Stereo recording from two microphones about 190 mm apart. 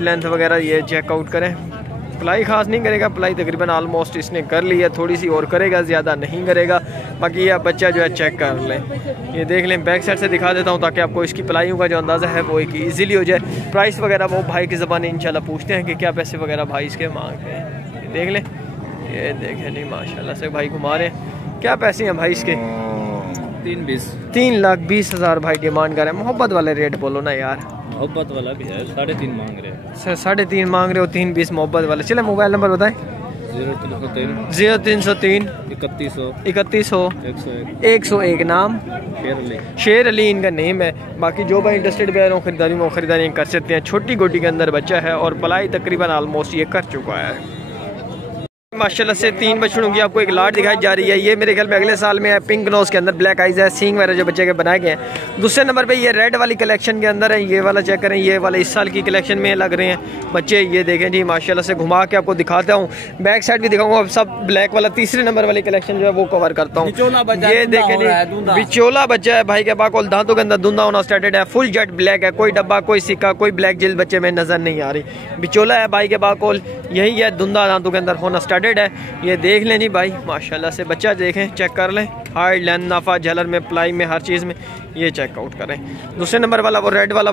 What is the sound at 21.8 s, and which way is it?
Speech, 15° right (ahead or behind).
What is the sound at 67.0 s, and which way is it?
Speech, 55° right (ahead or behind).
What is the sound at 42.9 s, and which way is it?
Speech, centre (ahead or behind).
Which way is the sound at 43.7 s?
5° right (ahead or behind).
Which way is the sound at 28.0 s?
75° right (ahead or behind).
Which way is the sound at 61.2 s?
5° left (ahead or behind).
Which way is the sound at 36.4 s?
10° left (ahead or behind).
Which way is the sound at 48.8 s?
5° right (ahead or behind).